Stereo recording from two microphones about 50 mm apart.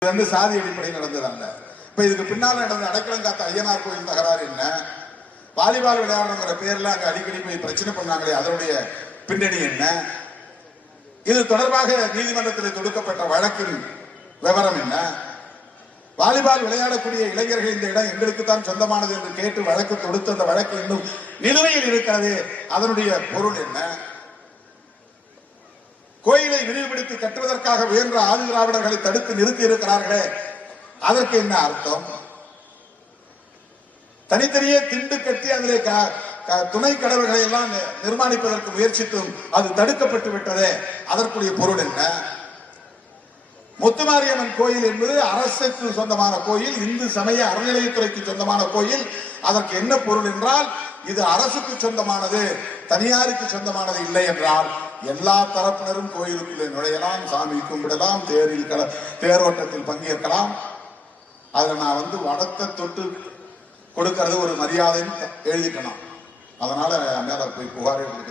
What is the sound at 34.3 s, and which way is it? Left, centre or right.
A man's voice, left.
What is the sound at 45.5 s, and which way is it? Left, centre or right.
A man's voice, left.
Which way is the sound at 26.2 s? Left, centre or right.
Left.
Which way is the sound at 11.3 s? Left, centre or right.
Left.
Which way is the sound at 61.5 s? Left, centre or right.
Left.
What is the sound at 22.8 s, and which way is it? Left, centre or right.
A man's voice, left.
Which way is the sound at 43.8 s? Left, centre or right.
Left.